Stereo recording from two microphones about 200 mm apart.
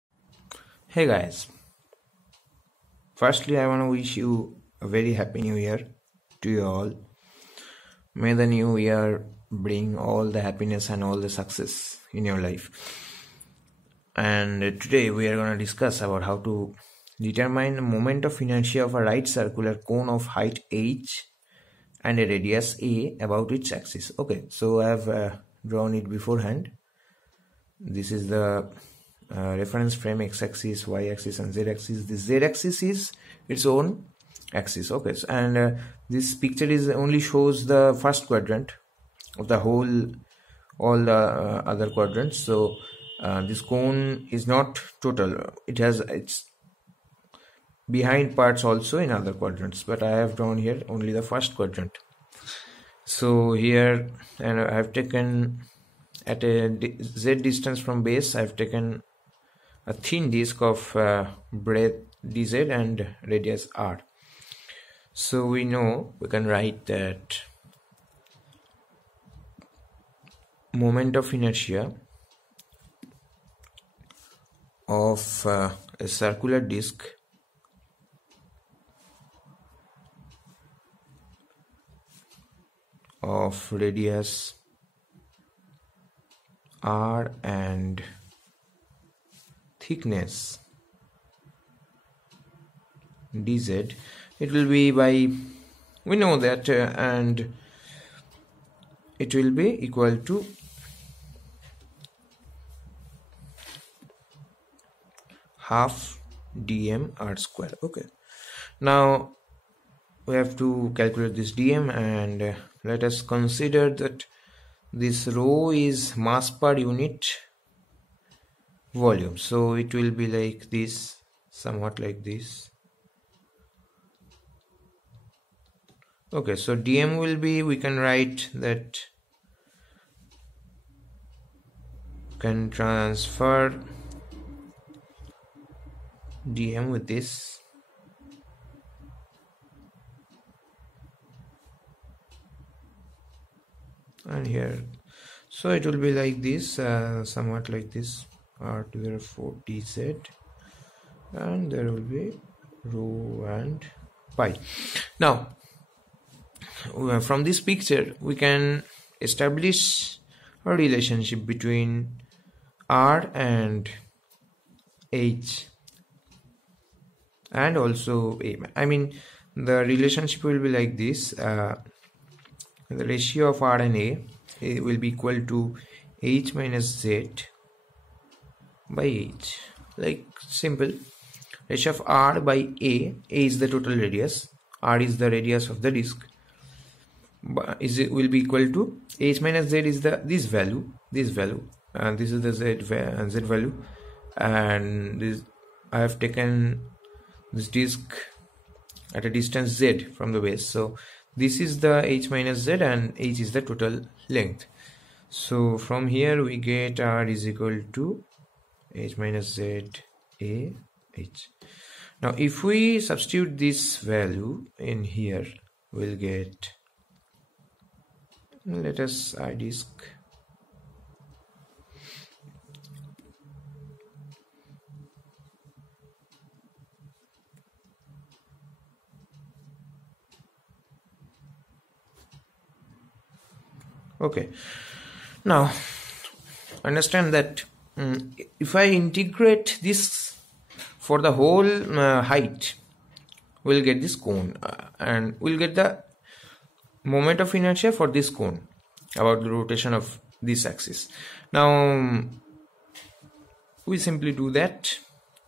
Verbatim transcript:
Hey guys, firstly, I want to wish you a very happy new year to you all. May the new year bring all the happiness and all the success in your life. And today we are going to discuss about how to determine the moment of inertia of a right circular cone of height h and a radius a about its axis. Okay, so I have uh, drawn it beforehand. This is the uh, reference frame, x-axis, y-axis and z-axis. This z-axis is its own axis. Okay, so, and uh, this picture is only shows the first quadrant of the whole, all the uh, other quadrants. So uh, this cone is not total. It has its behind parts also in other quadrants, but I have drawn here only the first quadrant. So here, and I have taken at a z distance from base, I have taken a thin disk of uh, breadth dz and radius r. So we know, we can write that moment of inertia of uh, a circular disk of radius r and thickness dz, it will be by, we know that, uh, and it will be equal to half dm r square. Okay, now we have to calculate this dm, and uh, let us consider that this rho is mass per unit volume. So it will be like this, somewhat like this. Okay, so dm will be, we can write that, can transfer dm with this. And here, so it will be like this, uh, somewhat like this, r to the four dz, and there will be rho and pi. Now from this picture we can establish a relationship between r and h and also a. I mean, the relationship will be like this. Uh, the ratio of r and a, it will be equal to h minus z by h. Like simple, ratio of r by a. A is the total radius, r is the radius of the disk, is it will be equal to h minus z is the this value, this value, and this is the z, z value, and this I have taken this disk at a distance z from the base. So this is the h minus z, and h is the total length. So from here we get r is equal to h minus z a h. Now if we substitute this value in here, we'll get, let us I disk, okay. Now understand that um, if I integrate this for the whole uh, height, we'll get this cone, uh, and we'll get the moment of inertia for this cone about the rotation of this axis. Now um, we simply do that.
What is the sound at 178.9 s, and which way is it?
Speech, 5° right (ahead or behind).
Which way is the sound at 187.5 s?
5° right (ahead or behind).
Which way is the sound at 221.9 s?
Centre (ahead or behind).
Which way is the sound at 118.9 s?
Centre (ahead or behind).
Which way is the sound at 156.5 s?
Centre (ahead or behind).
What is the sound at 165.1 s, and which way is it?
Speech, centre (ahead or behind).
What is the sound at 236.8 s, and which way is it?
A man's voice, centre (ahead or behind).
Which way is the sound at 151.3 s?
5° right (ahead or behind).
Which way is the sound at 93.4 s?
Centre (ahead or behind).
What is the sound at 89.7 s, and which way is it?
Speech, centre (ahead or behind).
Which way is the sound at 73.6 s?
Centre (ahead or behind).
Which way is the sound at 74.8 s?
20° left (ahead or behind).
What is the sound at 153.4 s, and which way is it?
Speech, 5° right (ahead or behind).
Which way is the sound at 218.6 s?
5° right (ahead or behind).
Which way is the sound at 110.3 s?
5° right (ahead or behind).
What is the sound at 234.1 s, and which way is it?
Gasp, 5° right (ahead or behind).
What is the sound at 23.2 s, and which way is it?
Speech, 10° right (ahead or behind).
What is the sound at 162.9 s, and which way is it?
Speech, 5° right (ahead or behind).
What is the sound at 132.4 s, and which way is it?
Speech, centre (ahead or behind).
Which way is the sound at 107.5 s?
15° left (ahead or behind).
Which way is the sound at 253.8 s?
Centre (ahead or behind).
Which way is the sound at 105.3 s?
Centre (ahead or behind).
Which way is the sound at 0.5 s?
Centre (ahead or behind).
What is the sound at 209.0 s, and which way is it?
Speech, 5° right (ahead or behind).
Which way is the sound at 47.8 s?
10° right (ahead or behind).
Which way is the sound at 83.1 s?
5° right (ahead or behind).